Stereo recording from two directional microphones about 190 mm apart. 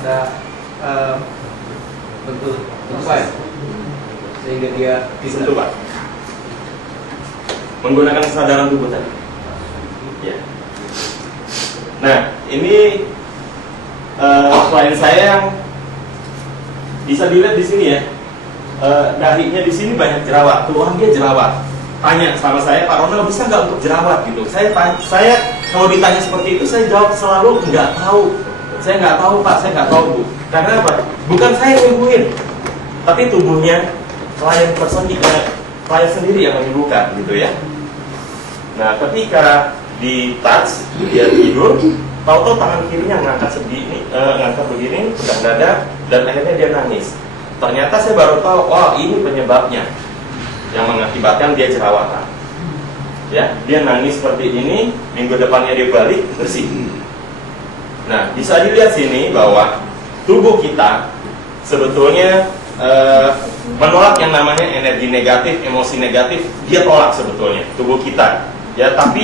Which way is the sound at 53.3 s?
25° right (ahead or behind).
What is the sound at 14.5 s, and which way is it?
Speech, 20° right (ahead or behind).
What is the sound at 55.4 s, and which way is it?
Speech, 25° right (ahead or behind).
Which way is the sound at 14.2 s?
30° right (ahead or behind).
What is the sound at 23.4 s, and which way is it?
A man's voice, 30° right (ahead or behind).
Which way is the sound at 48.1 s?
30° right (ahead or behind).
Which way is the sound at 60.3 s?
30° right (ahead or behind).